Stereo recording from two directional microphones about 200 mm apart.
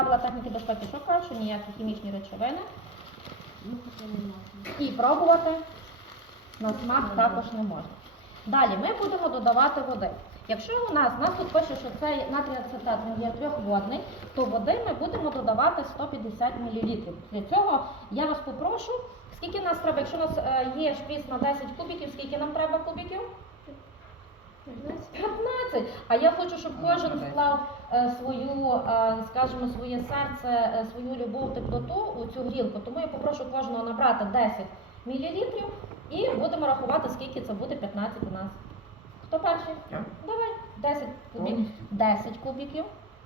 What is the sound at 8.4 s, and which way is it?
A woman's voice, 30° left (ahead or behind).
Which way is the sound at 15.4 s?
25° left (ahead or behind).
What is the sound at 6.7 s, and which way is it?
A woman's voice, 25° left (ahead or behind).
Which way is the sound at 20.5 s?
30° left (ahead or behind).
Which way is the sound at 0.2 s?
35° left (ahead or behind).